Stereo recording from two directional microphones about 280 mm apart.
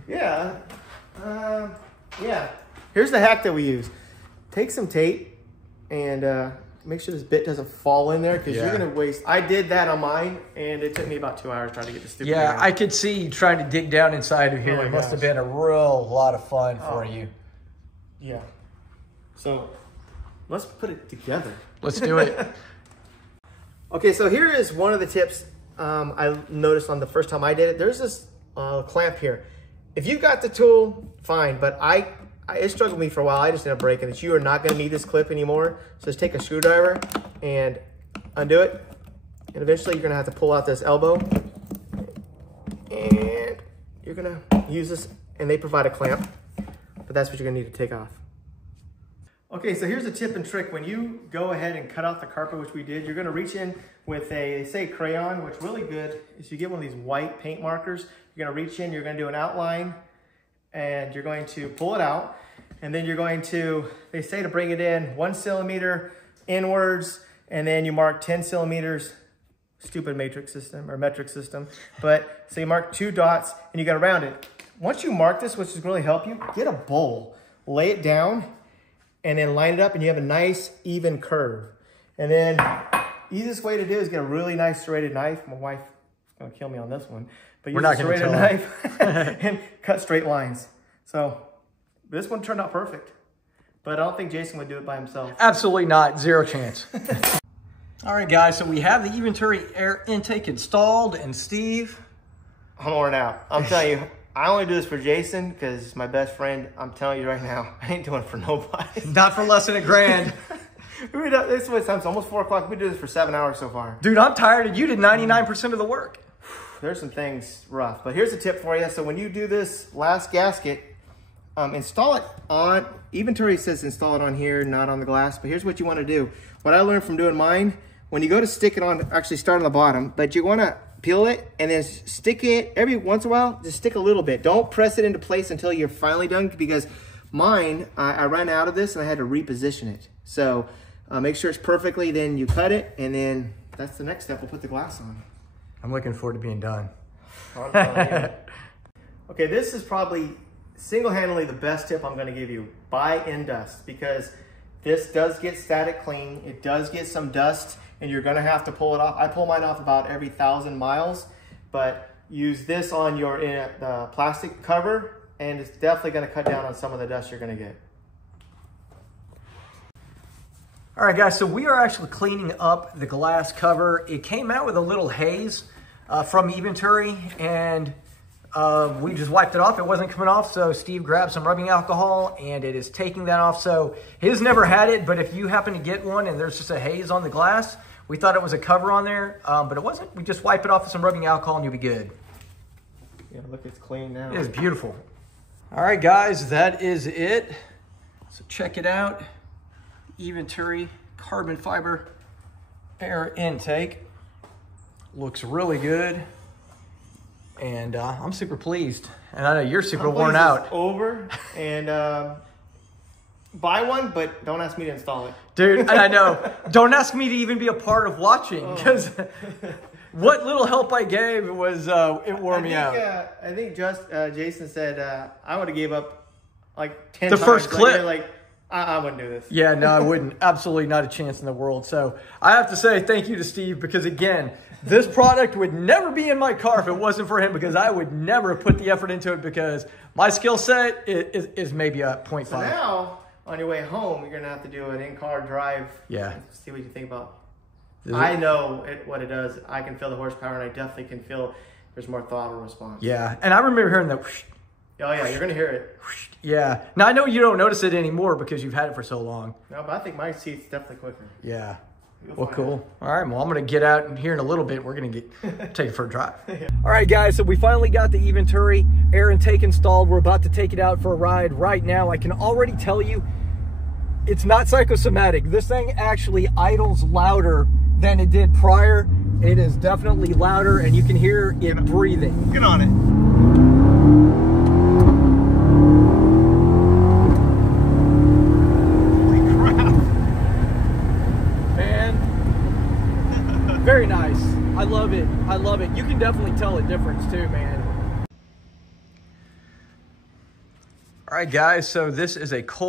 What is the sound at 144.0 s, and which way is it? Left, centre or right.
Speech, left.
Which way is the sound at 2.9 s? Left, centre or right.
Centre.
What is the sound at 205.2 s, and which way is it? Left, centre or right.
Speech, centre.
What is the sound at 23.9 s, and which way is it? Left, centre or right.
A man's voice, centre.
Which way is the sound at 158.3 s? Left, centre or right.
Left.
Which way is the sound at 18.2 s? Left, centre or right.
Centre.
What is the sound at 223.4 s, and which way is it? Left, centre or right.
Speech, centre.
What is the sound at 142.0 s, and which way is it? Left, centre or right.
Speech, centre.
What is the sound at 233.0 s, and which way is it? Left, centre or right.
Speech, centre.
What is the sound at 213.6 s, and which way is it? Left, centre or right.
A man's voice, centre.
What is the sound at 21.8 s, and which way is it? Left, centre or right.
Speech, centre.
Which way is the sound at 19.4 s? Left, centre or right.
Right.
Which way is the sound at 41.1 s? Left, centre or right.
Centre.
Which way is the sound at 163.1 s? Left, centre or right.
Centre.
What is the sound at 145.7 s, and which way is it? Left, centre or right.
A man's voice, centre.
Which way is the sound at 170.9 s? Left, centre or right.
Centre.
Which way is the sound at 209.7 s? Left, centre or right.
Centre.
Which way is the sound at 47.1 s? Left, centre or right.
Centre.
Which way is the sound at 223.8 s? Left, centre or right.
Centre.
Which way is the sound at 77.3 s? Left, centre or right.
Centre.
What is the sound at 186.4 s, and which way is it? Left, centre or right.
A man's voice, centre.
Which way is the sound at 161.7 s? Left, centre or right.
Centre.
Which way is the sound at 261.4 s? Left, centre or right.
Centre.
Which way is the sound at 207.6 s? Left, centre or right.
Centre.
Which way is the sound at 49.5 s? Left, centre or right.
Centre.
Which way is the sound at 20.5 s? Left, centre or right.
Centre.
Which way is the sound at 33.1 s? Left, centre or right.
Centre.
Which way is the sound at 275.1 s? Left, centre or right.
Centre.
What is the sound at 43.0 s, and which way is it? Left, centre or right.
Typing, centre.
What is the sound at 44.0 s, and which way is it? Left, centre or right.
A man's voice, centre.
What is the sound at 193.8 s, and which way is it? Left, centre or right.
Speech, centre.